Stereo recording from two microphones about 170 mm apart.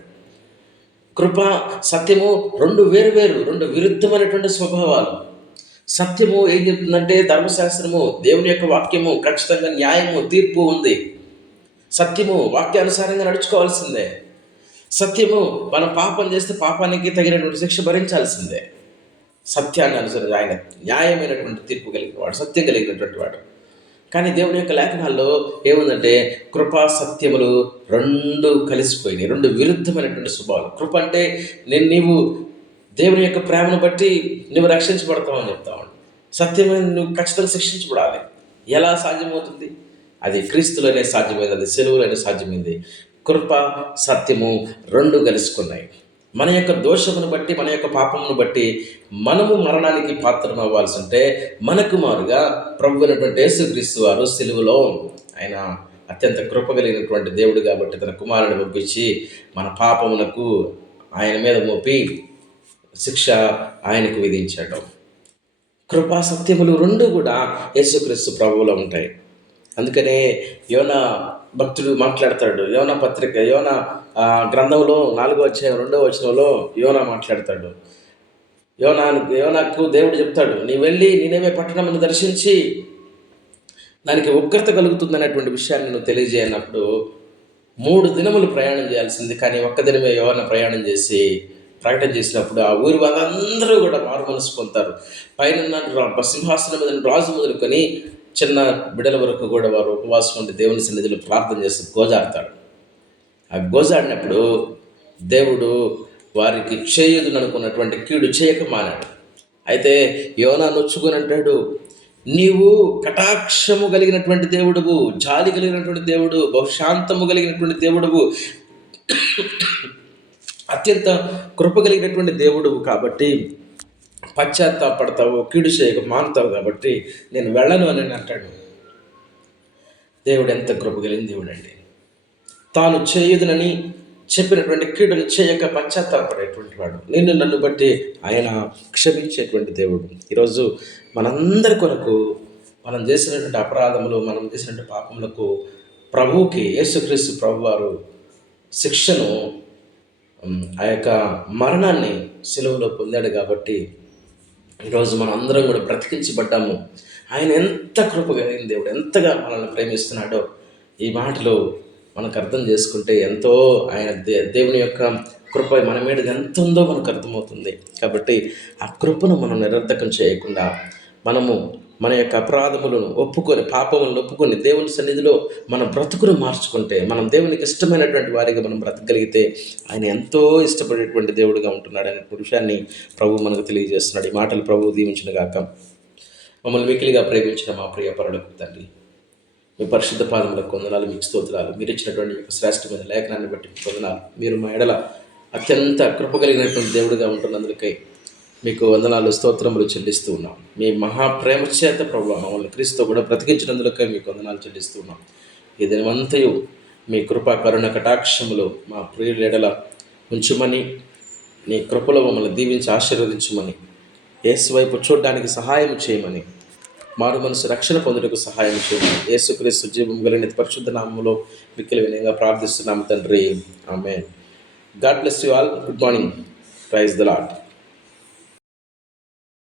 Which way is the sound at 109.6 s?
30° right (ahead or behind).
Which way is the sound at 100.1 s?
30° right (ahead or behind).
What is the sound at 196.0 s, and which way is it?
Speech, 30° right (ahead or behind).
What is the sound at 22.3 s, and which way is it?
Speech, 30° right (ahead or behind).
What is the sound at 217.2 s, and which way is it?
Speech, 25° right (ahead or behind).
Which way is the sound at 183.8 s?
20° right (ahead or behind).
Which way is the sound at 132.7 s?
30° right (ahead or behind).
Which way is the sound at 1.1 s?
30° right (ahead or behind).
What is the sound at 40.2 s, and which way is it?
A man's voice, 25° right (ahead or behind).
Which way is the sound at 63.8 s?
30° right (ahead or behind).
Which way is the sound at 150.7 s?
30° right (ahead or behind).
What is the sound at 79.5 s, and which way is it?
A man's voice, 35° right (ahead or behind).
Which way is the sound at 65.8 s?
30° right (ahead or behind).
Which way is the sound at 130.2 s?
30° right (ahead or behind).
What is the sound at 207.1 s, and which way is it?
Speech, 30° right (ahead or behind).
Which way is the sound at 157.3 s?
25° right (ahead or behind).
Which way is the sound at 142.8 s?
30° right (ahead or behind).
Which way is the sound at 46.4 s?
30° right (ahead or behind).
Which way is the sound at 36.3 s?
30° right (ahead or behind).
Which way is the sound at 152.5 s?
30° right (ahead or behind).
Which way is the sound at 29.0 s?
30° right (ahead or behind).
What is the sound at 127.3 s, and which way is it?
Speech, 30° right (ahead or behind).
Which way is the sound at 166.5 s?
30° right (ahead or behind).